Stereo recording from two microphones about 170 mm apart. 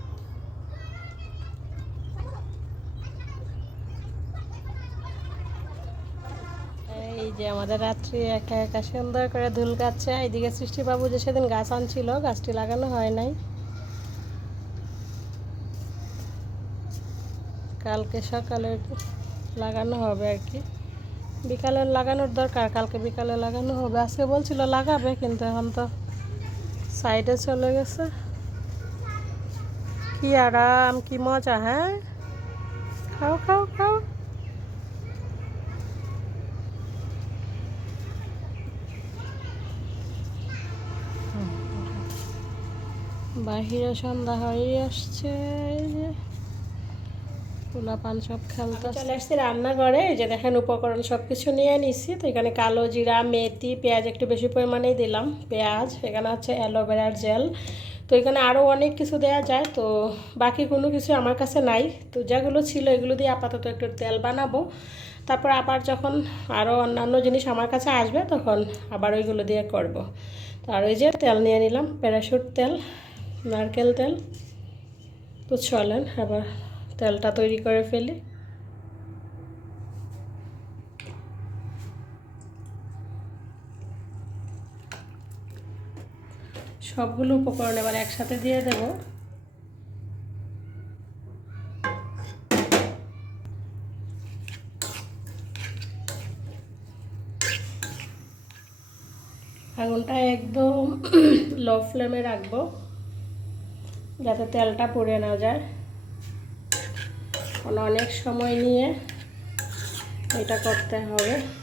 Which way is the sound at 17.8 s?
5° right (ahead or behind).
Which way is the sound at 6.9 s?
5° right (ahead or behind).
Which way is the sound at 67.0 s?
5° left (ahead or behind).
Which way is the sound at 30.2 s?
15° right (ahead or behind).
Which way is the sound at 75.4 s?
Centre (ahead or behind).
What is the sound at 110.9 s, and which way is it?
Speech, 5° left (ahead or behind).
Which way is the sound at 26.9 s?
15° right (ahead or behind).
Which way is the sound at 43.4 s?
Centre (ahead or behind).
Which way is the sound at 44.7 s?
Centre (ahead or behind).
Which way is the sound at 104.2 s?
10° left (ahead or behind).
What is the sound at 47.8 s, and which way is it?
A woman's voice, 5° left (ahead or behind).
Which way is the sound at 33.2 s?
15° right (ahead or behind).